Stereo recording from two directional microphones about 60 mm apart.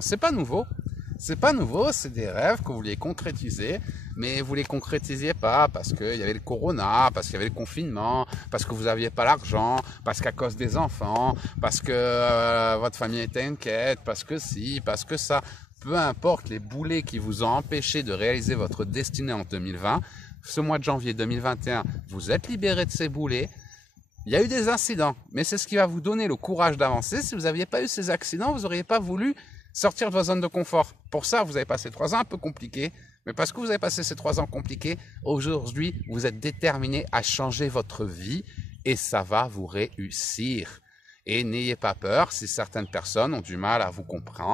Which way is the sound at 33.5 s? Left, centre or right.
Left.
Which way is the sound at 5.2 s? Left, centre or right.
Left.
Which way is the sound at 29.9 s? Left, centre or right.
Left.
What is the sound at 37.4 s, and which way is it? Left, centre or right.
Speech, left.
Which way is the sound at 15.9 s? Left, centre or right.
Left.